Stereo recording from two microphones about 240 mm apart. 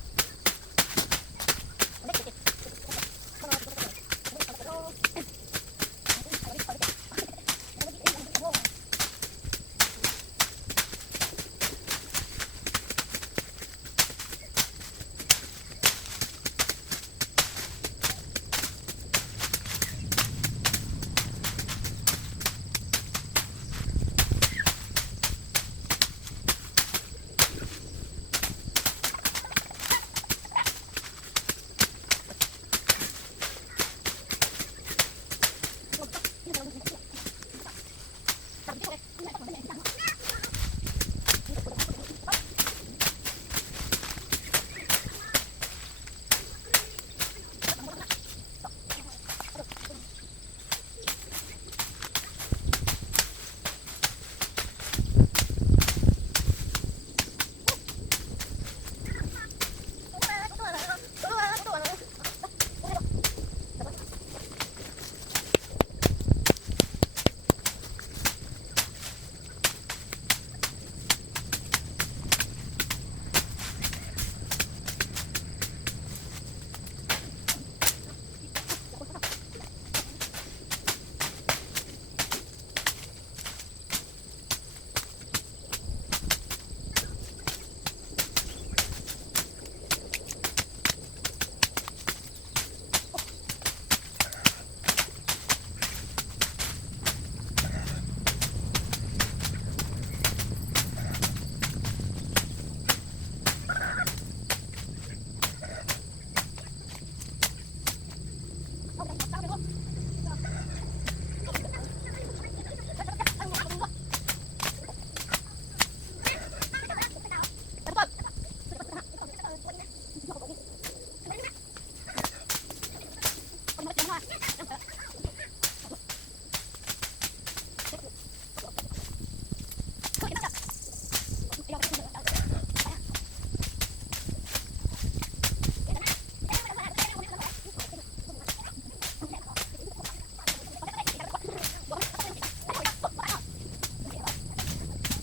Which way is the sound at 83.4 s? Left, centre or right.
Centre.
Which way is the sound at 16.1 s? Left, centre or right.
Centre.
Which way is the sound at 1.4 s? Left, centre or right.
Centre.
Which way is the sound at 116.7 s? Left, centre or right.
Right.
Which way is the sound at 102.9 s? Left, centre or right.
Centre.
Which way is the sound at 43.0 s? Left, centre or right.
Centre.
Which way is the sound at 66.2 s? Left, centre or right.
Left.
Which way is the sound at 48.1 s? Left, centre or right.
Centre.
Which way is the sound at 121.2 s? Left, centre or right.
Right.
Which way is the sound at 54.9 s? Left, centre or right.
Centre.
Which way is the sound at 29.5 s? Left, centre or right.
Centre.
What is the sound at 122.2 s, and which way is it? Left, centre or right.
Horse, centre.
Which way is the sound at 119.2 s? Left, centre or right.
Right.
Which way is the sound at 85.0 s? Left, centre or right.
Centre.